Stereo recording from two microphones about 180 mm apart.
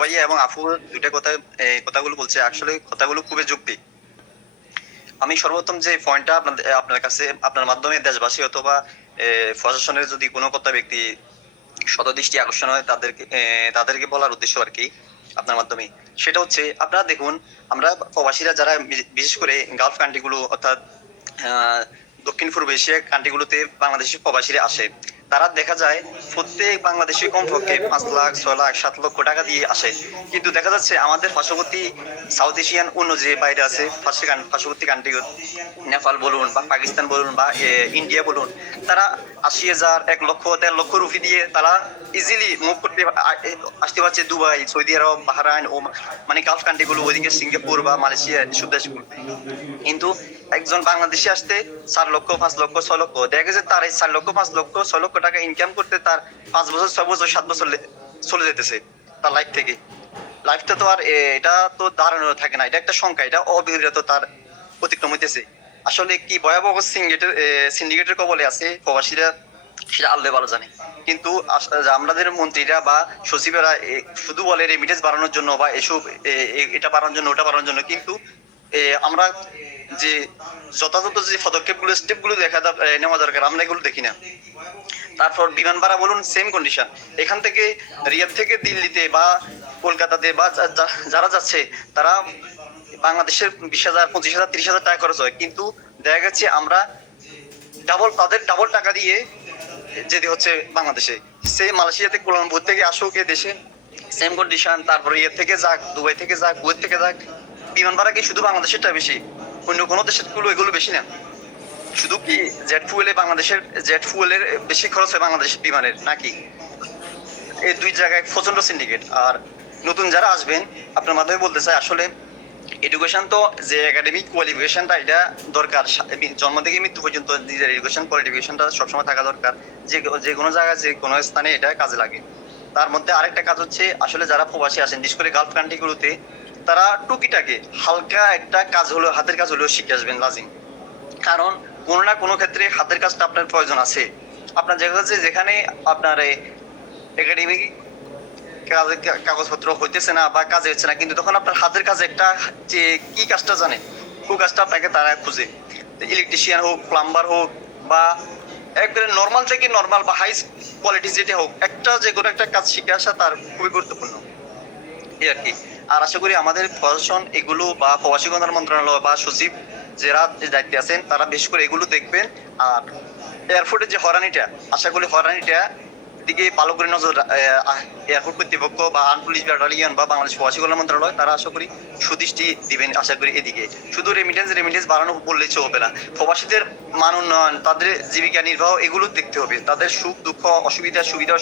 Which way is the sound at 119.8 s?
60° left (ahead or behind).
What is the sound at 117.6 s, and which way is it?
A man's voice, 60° left (ahead or behind).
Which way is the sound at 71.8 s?
60° left (ahead or behind).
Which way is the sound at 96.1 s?
60° left (ahead or behind).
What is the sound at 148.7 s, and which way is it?
A man's voice, 60° left (ahead or behind).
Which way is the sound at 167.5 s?
60° left (ahead or behind).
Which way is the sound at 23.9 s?
60° left (ahead or behind).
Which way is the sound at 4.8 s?
60° left (ahead or behind).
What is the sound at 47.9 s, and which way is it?
A man's voice, 60° left (ahead or behind).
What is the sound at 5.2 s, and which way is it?
A man's voice, 60° left (ahead or behind).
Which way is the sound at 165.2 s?
60° left (ahead or behind).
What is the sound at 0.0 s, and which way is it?
A man's voice, 60° left (ahead or behind).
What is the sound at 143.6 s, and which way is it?
A man's voice, 60° left (ahead or behind).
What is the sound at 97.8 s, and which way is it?
A man's voice, 60° left (ahead or behind).